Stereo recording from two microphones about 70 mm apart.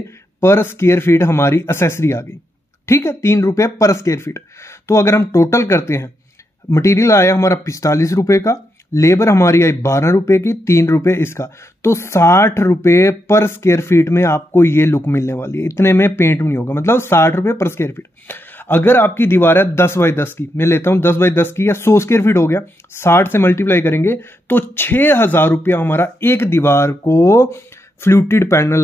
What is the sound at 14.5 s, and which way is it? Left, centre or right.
Speech, left.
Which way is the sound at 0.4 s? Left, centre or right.
Left.